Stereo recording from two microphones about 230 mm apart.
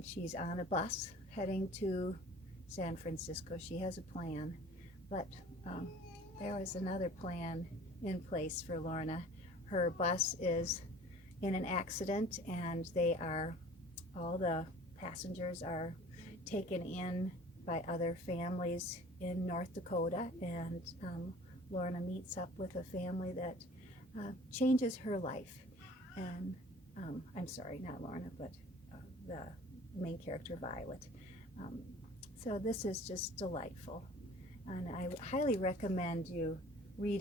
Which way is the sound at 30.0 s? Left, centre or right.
Left.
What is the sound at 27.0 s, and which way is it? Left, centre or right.
Speech, left.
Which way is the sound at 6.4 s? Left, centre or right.
Left.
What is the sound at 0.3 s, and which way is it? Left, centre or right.
A woman's voice, left.